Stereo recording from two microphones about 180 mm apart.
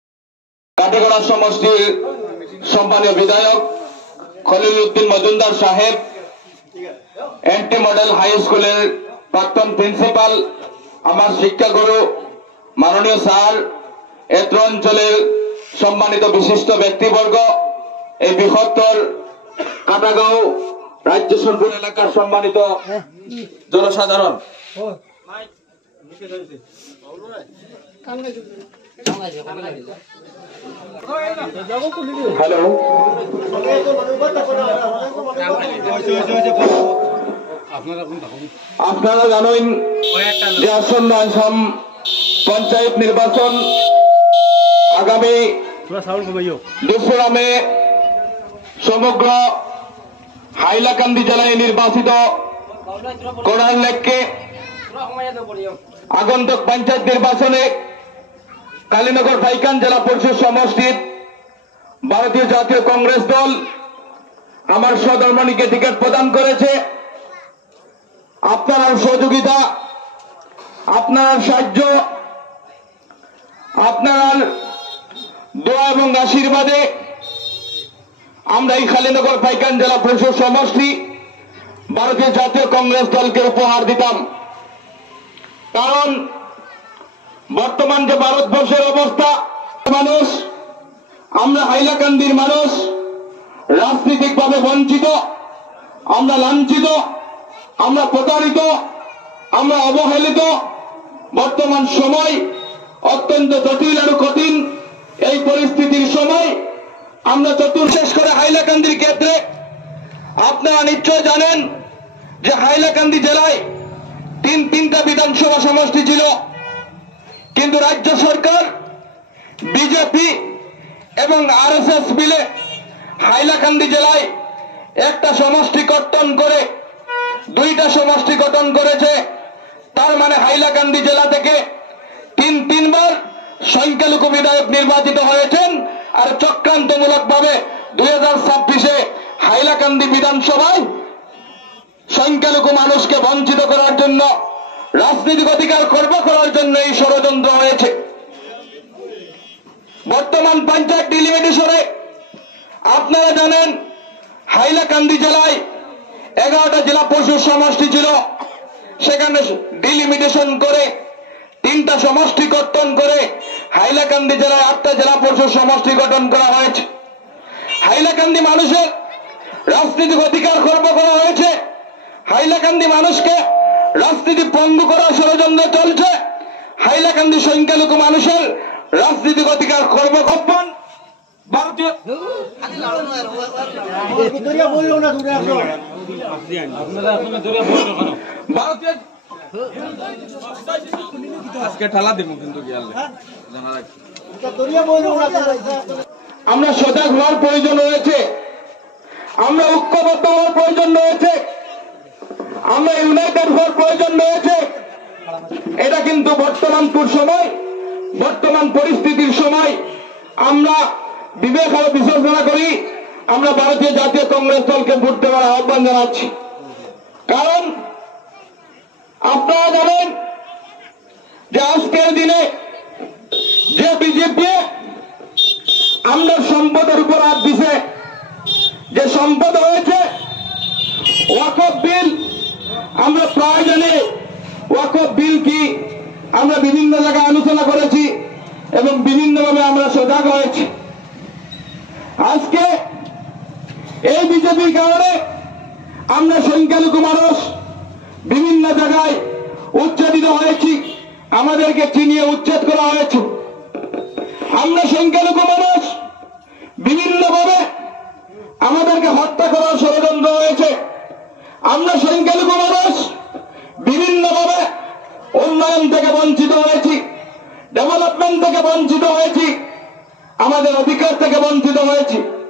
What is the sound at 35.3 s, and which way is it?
A man's voice, 65° right (ahead or behind).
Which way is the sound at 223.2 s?
65° right (ahead or behind).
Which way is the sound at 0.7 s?
60° left (ahead or behind).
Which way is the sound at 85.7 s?
45° right (ahead or behind).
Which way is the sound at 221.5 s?
65° right (ahead or behind).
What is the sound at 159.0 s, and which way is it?
A man's voice, 65° left (ahead or behind).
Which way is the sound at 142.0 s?
60° left (ahead or behind).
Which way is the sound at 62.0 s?
70° right (ahead or behind).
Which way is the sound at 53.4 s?
65° right (ahead or behind).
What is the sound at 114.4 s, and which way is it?
A man's voice, 75° left (ahead or behind).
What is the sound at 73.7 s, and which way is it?
A man's voice, 70° right (ahead or behind).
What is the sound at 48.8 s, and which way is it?
A man's voice, 60° right (ahead or behind).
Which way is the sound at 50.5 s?
50° right (ahead or behind).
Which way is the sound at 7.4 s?
60° left (ahead or behind).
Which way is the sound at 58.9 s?
75° right (ahead or behind).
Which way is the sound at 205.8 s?
50° right (ahead or behind).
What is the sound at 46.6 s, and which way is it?
A man's voice, 65° right (ahead or behind).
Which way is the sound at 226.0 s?
65° right (ahead or behind).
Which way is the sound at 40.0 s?
70° right (ahead or behind).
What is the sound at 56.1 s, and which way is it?
A man's voice, 70° right (ahead or behind).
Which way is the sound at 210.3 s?
75° right (ahead or behind).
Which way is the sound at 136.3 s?
70° left (ahead or behind).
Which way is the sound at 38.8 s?
40° right (ahead or behind).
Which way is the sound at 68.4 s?
45° right (ahead or behind).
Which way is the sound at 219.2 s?
55° right (ahead or behind).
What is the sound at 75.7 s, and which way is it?
A man's voice, 70° right (ahead or behind).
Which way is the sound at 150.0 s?
65° left (ahead or behind).